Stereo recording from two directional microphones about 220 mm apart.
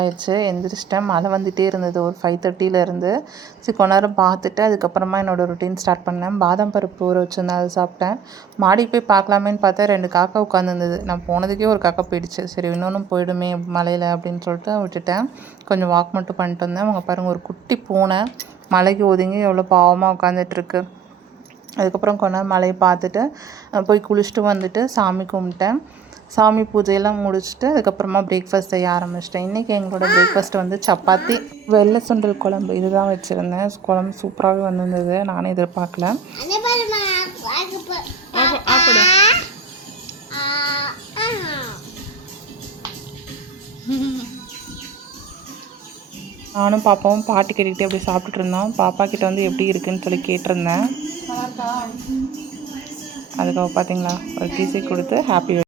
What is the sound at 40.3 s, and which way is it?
Babbling, 25° left (ahead or behind).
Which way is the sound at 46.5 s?
20° right (ahead or behind).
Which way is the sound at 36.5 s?
25° left (ahead or behind).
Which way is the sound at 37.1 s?
30° left (ahead or behind).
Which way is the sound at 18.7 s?
15° right (ahead or behind).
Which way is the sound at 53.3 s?
10° right (ahead or behind).